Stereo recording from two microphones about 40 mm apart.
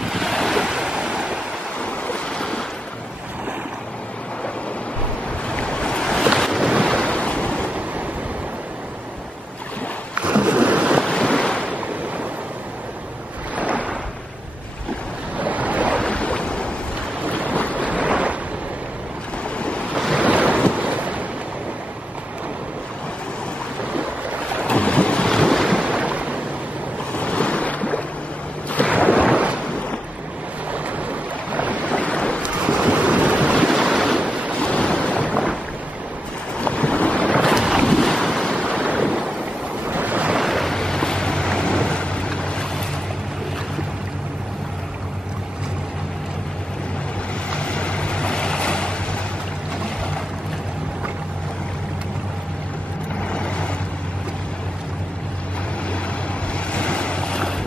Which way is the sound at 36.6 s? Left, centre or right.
Left.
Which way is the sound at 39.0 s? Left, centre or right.
Right.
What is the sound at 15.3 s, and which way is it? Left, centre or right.
Waves, right.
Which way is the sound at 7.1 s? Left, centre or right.
Left.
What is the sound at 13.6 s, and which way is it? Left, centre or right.
Waves, right.